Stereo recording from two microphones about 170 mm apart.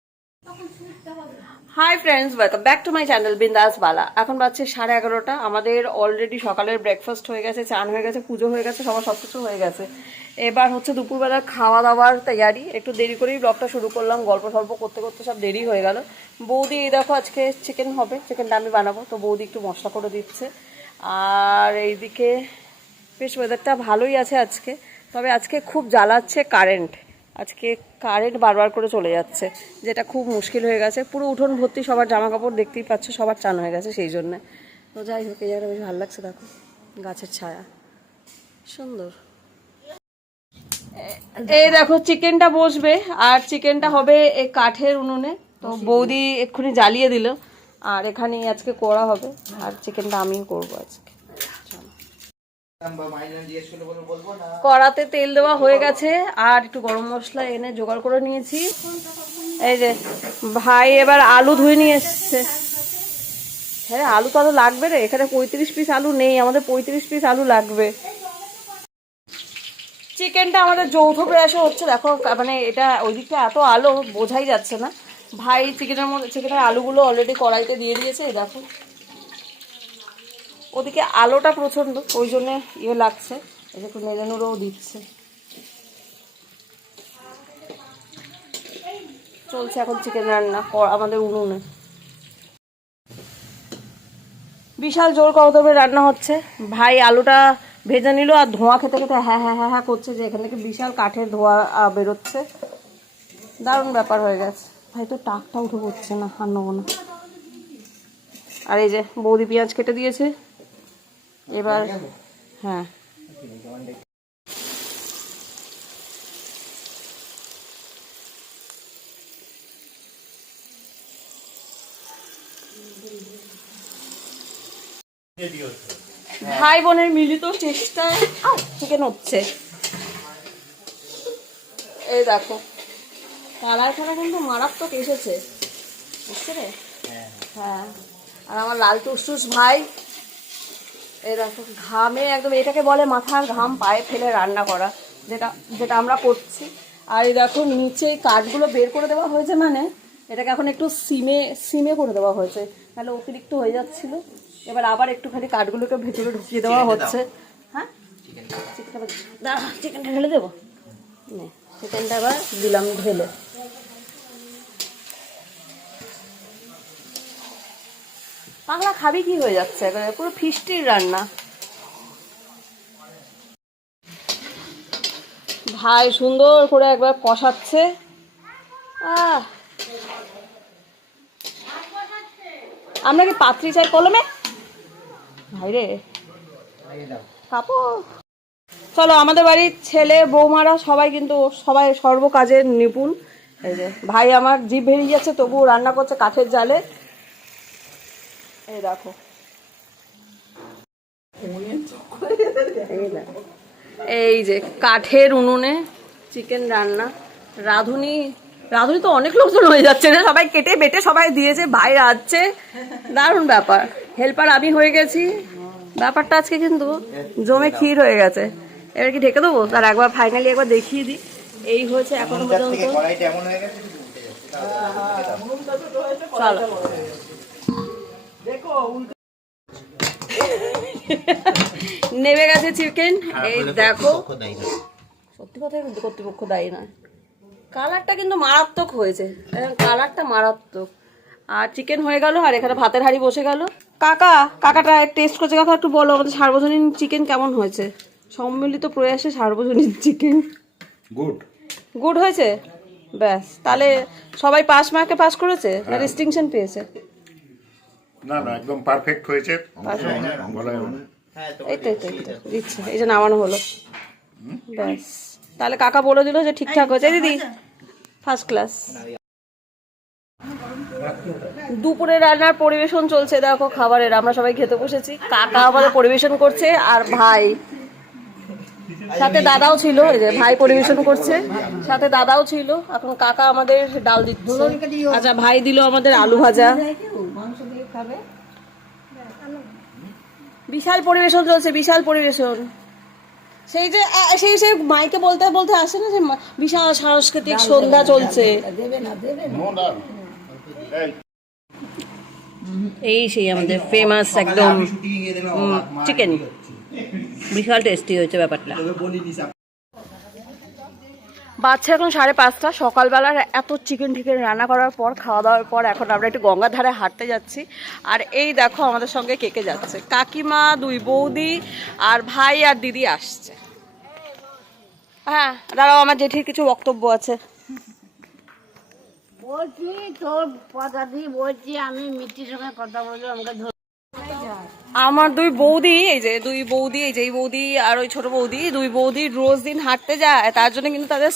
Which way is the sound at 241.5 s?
5° right (ahead or behind).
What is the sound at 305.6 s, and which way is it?
A woman's voice, 10° left (ahead or behind).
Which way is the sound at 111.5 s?
20° left (ahead or behind).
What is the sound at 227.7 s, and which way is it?
Music, centre (ahead or behind).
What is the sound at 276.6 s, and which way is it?
A woman's voice, 15° right (ahead or behind).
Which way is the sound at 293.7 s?
20° left (ahead or behind).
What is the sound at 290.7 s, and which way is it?
Speech, 15° left (ahead or behind).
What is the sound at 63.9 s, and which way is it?
A woman's voice, 5° right (ahead or behind).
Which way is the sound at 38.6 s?
Centre (ahead or behind).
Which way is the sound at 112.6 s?
5° left (ahead or behind).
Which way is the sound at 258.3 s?
Centre (ahead or behind).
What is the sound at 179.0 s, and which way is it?
A child's voice, 30° left (ahead or behind).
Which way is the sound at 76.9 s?
20° left (ahead or behind).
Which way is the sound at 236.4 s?
15° right (ahead or behind).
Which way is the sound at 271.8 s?
10° left (ahead or behind).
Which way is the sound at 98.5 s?
15° left (ahead or behind).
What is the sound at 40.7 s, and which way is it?
Speech, 5° right (ahead or behind).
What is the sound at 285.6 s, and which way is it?
A woman's voice, 30° left (ahead or behind).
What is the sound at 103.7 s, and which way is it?
Speech, 15° left (ahead or behind).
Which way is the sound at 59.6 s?
Centre (ahead or behind).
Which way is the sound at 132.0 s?
20° left (ahead or behind).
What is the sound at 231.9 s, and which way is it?
A woman's voice, centre (ahead or behind).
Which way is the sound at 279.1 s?
15° left (ahead or behind).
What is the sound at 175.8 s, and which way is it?
Speech, 30° left (ahead or behind).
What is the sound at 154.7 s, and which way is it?
Speech, 10° left (ahead or behind).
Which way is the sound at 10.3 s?
15° left (ahead or behind).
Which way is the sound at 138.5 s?
20° left (ahead or behind).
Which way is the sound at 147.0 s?
25° left (ahead or behind).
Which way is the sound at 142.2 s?
15° left (ahead or behind).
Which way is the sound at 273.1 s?
5° left (ahead or behind).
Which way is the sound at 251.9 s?
5° left (ahead or behind).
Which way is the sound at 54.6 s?
Centre (ahead or behind).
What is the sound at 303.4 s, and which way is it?
A woman's voice, 5° left (ahead or behind).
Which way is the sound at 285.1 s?
45° left (ahead or behind).